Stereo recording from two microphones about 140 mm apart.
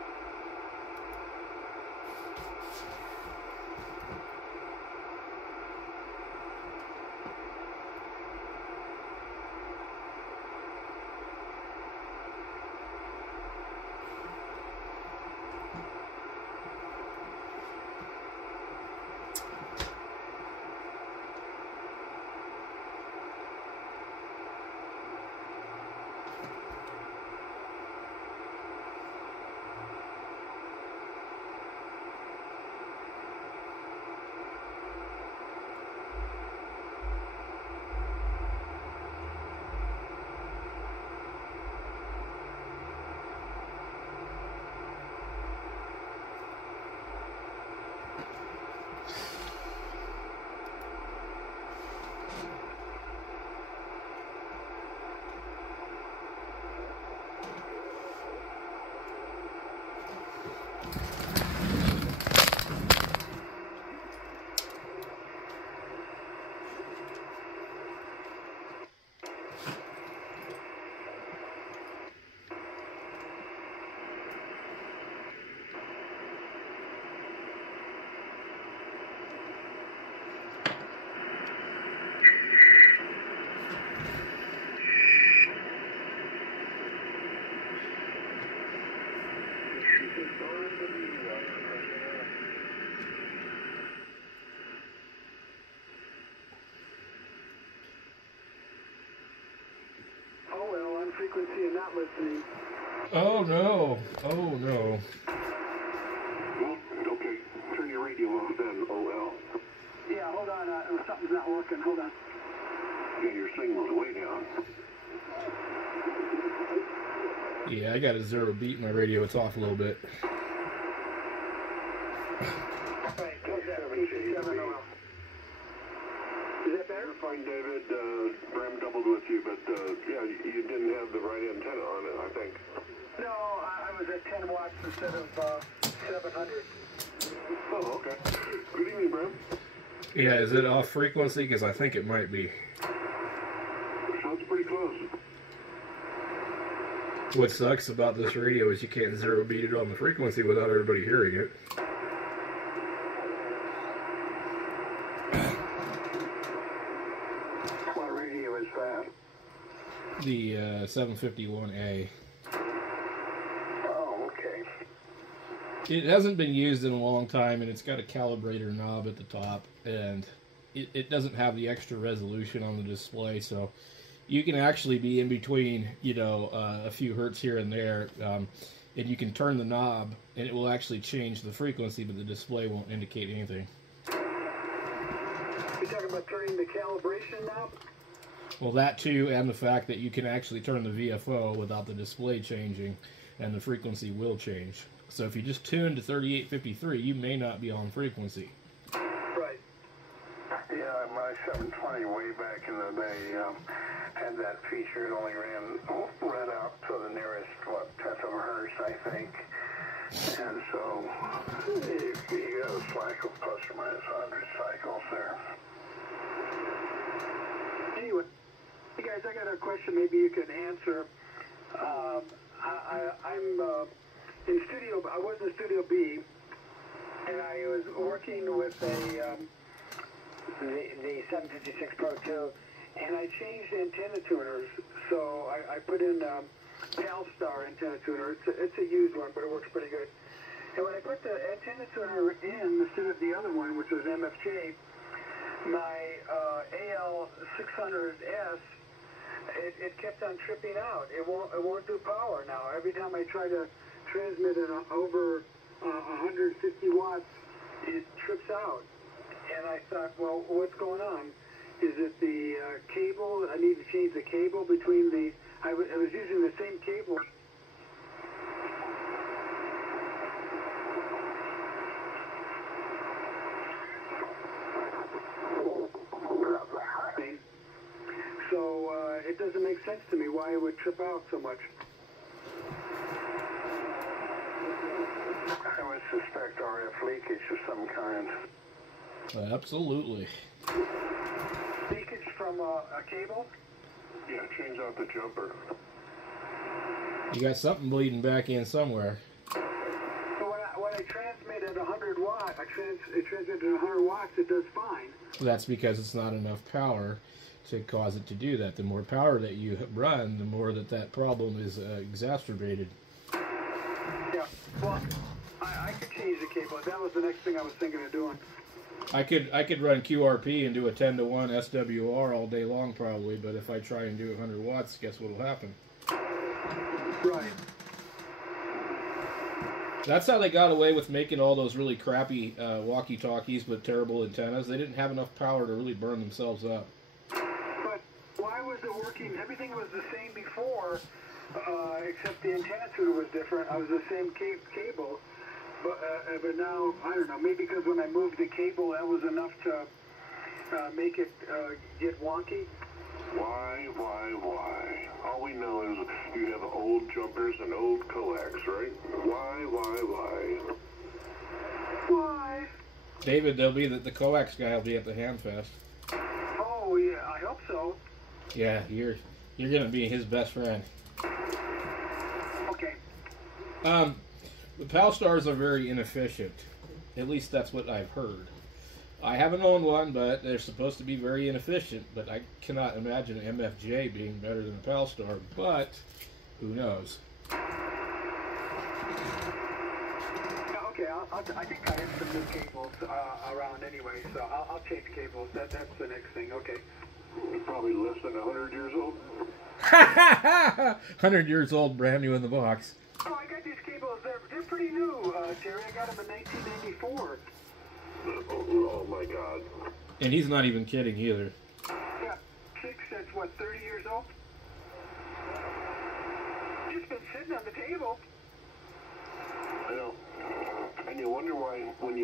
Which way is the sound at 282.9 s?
15° right (ahead or behind).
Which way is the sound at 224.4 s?
20° right (ahead or behind).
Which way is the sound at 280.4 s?
15° right (ahead or behind).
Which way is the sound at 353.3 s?
5° right (ahead or behind).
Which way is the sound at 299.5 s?
15° right (ahead or behind).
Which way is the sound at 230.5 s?
15° right (ahead or behind).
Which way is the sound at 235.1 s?
15° right (ahead or behind).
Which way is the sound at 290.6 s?
15° right (ahead or behind).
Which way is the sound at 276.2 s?
15° right (ahead or behind).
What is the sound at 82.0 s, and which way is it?
Whistle, 30° left (ahead or behind).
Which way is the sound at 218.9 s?
15° right (ahead or behind).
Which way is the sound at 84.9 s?
25° left (ahead or behind).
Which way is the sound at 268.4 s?
10° right (ahead or behind).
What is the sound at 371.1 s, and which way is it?
Radio, 5° right (ahead or behind).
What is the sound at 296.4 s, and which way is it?
Radio, 15° right (ahead or behind).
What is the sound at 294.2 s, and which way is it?
Speech, 15° right (ahead or behind).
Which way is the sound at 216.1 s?
15° right (ahead or behind).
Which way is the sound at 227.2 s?
20° right (ahead or behind).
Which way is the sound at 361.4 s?
5° right (ahead or behind).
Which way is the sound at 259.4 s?
15° right (ahead or behind).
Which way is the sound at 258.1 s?
15° right (ahead or behind).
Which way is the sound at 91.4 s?
25° left (ahead or behind).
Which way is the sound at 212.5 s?
15° right (ahead or behind).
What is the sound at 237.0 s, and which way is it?
Speech, 15° right (ahead or behind).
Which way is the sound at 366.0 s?
5° right (ahead or behind).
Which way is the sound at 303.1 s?
10° right (ahead or behind).